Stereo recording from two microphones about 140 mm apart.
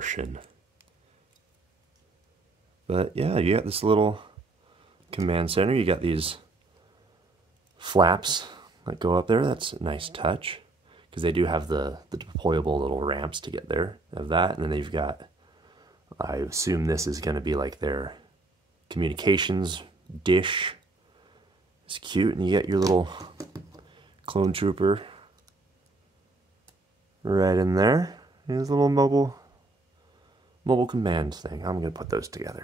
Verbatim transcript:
option. But yeah, you got this little command center. You got these flaps that go up there. That's a nice touch, because they do have the, the deployable little ramps to get there of that. And then they've got, I assume this is going to be like their communications dish. It's cute. And you get your little clone trooper right in there. His little mobile mobile command thing. I'm going to put those together.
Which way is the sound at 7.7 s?
35° right (ahead or behind).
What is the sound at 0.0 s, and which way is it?
Speech, 60° right (ahead or behind).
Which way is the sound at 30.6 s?
35° right (ahead or behind).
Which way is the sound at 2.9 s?
45° right (ahead or behind).